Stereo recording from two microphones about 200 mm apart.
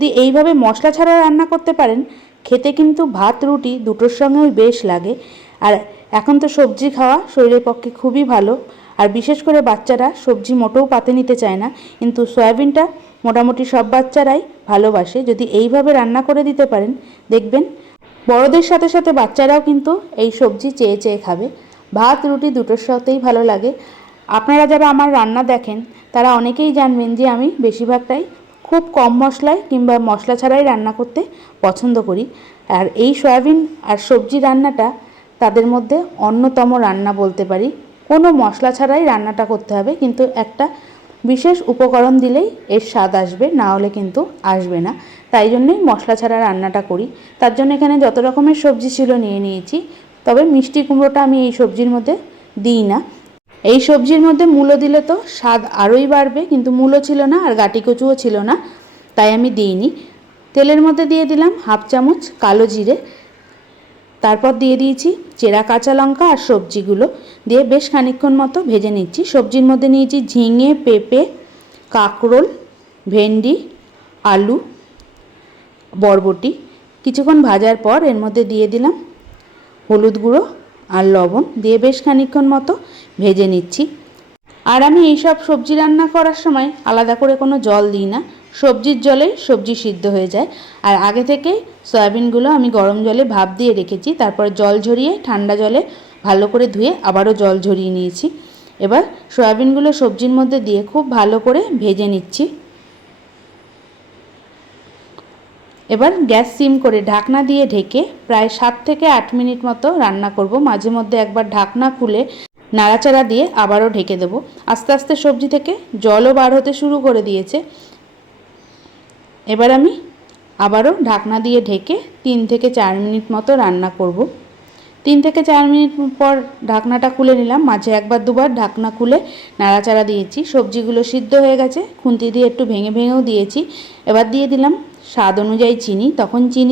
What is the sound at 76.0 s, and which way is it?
A woman's voice, 20° right (ahead or behind).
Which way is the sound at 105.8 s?
25° right (ahead or behind).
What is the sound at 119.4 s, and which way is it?
A woman's voice, 30° right (ahead or behind).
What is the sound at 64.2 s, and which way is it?
A woman's voice, 20° right (ahead or behind).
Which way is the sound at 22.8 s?
20° right (ahead or behind).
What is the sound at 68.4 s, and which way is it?
A woman's voice, 20° right (ahead or behind).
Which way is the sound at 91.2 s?
25° right (ahead or behind).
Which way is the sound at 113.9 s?
25° right (ahead or behind).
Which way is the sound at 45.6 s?
15° right (ahead or behind).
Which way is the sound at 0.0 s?
25° right (ahead or behind).